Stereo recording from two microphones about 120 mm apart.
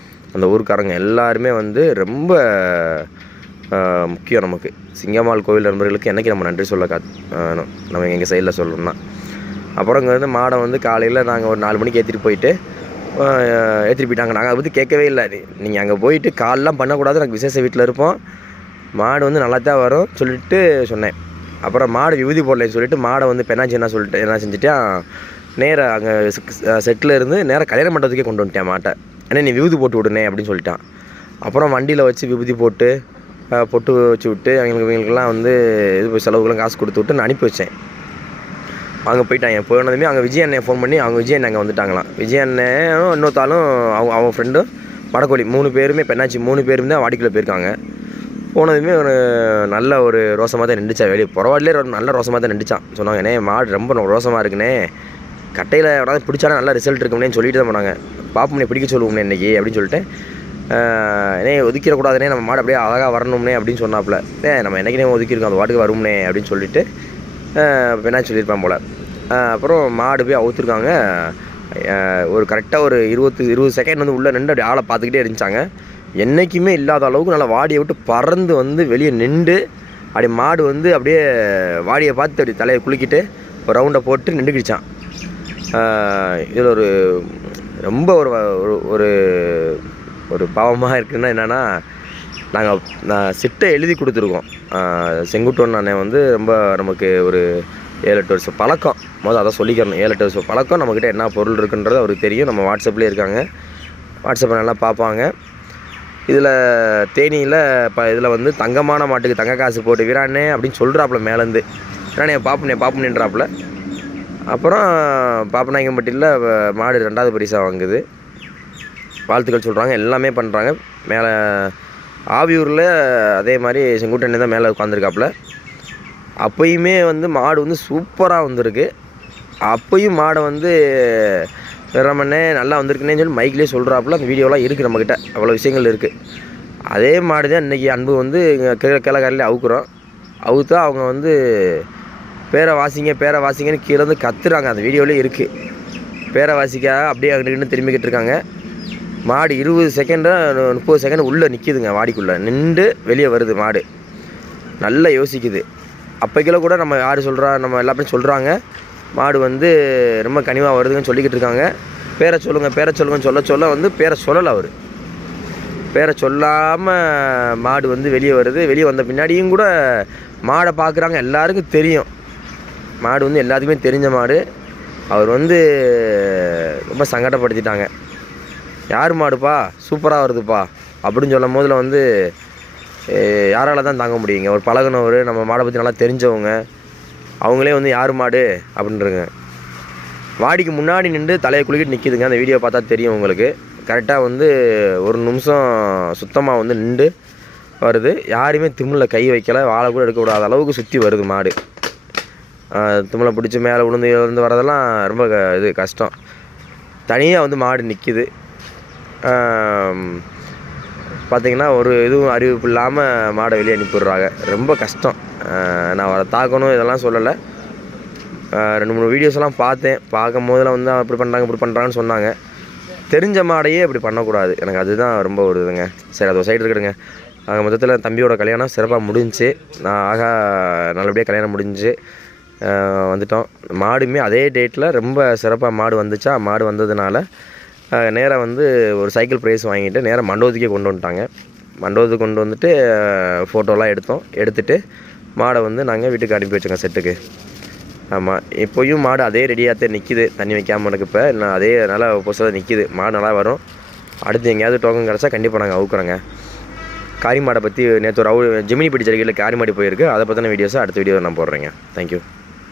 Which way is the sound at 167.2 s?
5° right (ahead or behind).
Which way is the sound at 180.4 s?
5° right (ahead or behind).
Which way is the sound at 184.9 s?
5° right (ahead or behind).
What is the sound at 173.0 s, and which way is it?
Speech, 10° right (ahead or behind).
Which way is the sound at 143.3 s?
25° right (ahead or behind).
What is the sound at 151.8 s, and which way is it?
Speech, 10° right (ahead or behind).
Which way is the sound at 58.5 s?
20° right (ahead or behind).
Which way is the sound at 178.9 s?
15° right (ahead or behind).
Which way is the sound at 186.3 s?
10° right (ahead or behind).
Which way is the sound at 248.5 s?
20° right (ahead or behind).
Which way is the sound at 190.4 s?
25° right (ahead or behind).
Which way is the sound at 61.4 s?
20° right (ahead or behind).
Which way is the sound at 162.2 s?
Centre (ahead or behind).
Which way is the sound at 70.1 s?
20° right (ahead or behind).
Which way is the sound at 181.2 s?
10° right (ahead or behind).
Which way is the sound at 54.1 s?
15° right (ahead or behind).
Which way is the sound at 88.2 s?
5° right (ahead or behind).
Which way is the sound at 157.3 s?
5° right (ahead or behind).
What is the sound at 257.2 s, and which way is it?
Speech, 25° right (ahead or behind).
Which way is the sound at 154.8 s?
25° right (ahead or behind).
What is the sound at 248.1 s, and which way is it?
Speech, 5° right (ahead or behind).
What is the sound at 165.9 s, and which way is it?
Speech, 10° right (ahead or behind).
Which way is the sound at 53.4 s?
5° right (ahead or behind).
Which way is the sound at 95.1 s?
20° right (ahead or behind).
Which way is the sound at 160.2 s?
5° right (ahead or behind).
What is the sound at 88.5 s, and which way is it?
Speech, 5° left (ahead or behind).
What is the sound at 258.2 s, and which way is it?
Speech, 15° right (ahead or behind).